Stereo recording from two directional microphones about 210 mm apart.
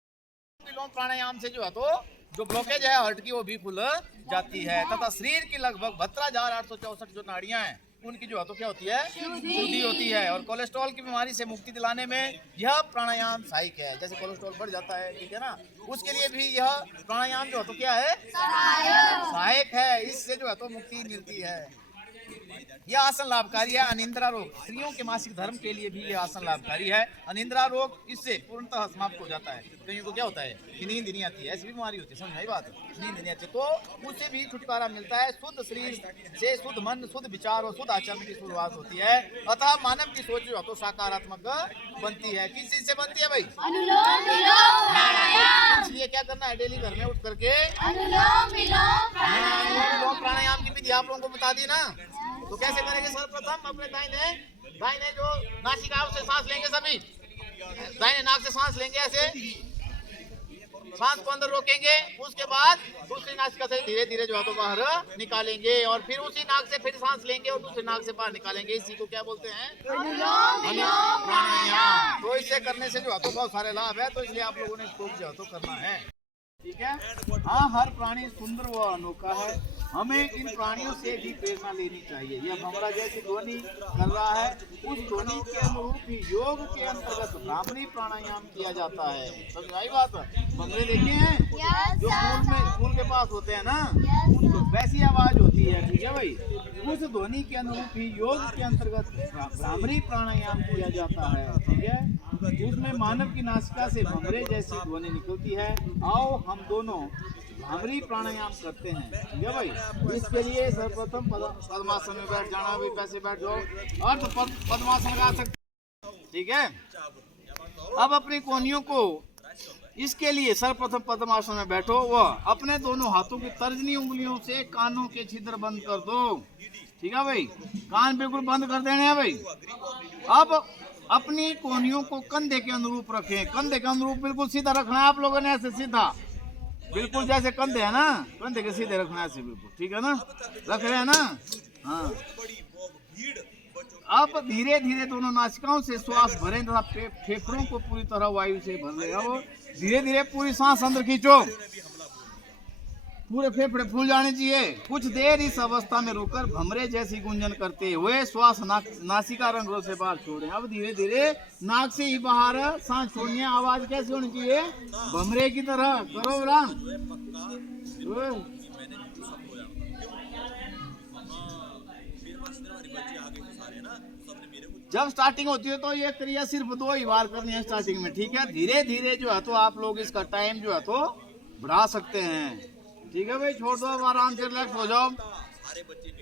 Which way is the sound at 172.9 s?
25° right (ahead or behind).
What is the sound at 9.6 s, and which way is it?
A man's voice, 5° left (ahead or behind).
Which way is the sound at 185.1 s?
25° right (ahead or behind).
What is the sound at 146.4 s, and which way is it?
A man's voice, 5° right (ahead or behind).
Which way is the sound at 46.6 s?
20° left (ahead or behind).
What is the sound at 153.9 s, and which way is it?
A man's voice, 5° right (ahead or behind).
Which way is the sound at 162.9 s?
5° right (ahead or behind).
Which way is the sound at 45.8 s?
20° left (ahead or behind).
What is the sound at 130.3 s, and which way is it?
Speech, centre (ahead or behind).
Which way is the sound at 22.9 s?
10° left (ahead or behind).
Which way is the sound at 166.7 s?
25° right (ahead or behind).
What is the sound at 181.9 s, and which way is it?
A man's voice, 20° right (ahead or behind).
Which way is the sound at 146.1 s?
20° right (ahead or behind).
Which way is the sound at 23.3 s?
10° left (ahead or behind).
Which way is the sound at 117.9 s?
10° right (ahead or behind).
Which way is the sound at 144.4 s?
5° left (ahead or behind).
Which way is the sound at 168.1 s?
10° right (ahead or behind).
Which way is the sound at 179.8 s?
25° right (ahead or behind).